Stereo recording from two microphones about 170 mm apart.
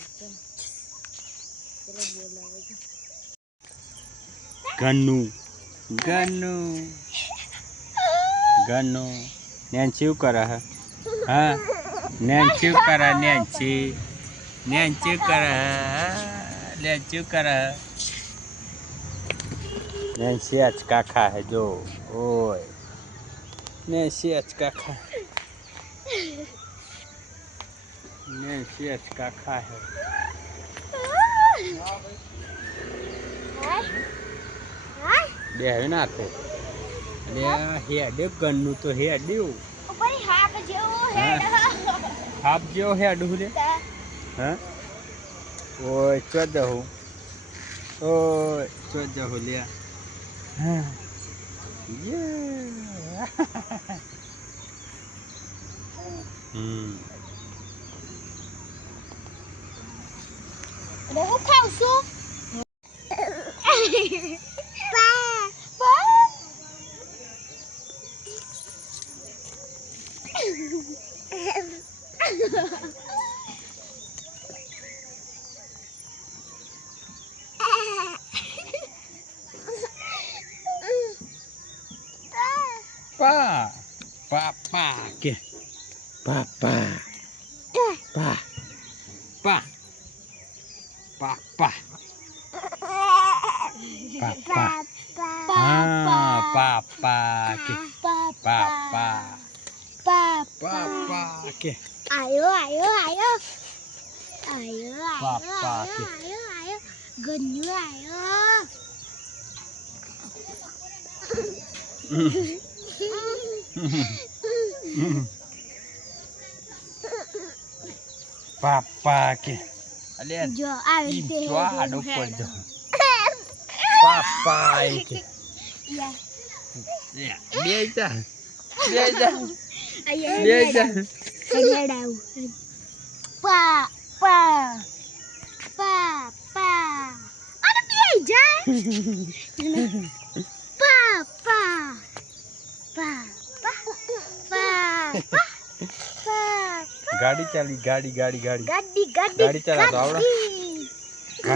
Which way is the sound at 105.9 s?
30° left (ahead or behind).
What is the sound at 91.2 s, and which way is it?
Cricket, 45° left (ahead or behind).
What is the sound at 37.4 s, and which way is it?
Speech, 30° right (ahead or behind).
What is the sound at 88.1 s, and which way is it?
Speech, 35° left (ahead or behind).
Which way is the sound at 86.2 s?
35° left (ahead or behind).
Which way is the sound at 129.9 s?
50° left (ahead or behind).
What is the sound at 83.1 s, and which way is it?
Cricket, 45° left (ahead or behind).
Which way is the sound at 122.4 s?
5° right (ahead or behind).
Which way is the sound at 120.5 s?
30° left (ahead or behind).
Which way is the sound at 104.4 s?
45° left (ahead or behind).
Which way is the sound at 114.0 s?
25° left (ahead or behind).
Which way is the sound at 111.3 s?
20° right (ahead or behind).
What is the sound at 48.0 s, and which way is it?
Speech, 20° right (ahead or behind).